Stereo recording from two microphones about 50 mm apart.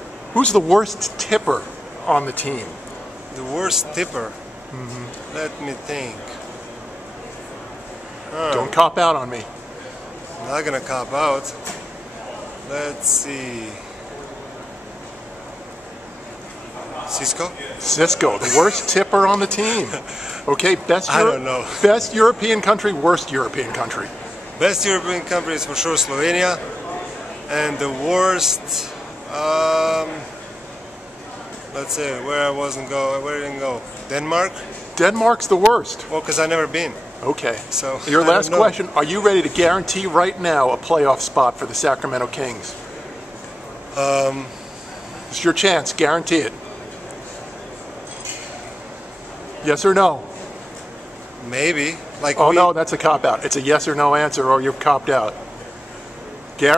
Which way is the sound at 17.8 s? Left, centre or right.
Centre.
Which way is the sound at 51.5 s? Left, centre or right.
Centre.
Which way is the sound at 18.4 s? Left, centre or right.
Centre.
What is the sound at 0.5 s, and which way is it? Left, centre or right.
Speech, centre.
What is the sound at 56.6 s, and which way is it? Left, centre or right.
Speech, centre.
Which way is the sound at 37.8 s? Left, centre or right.
Centre.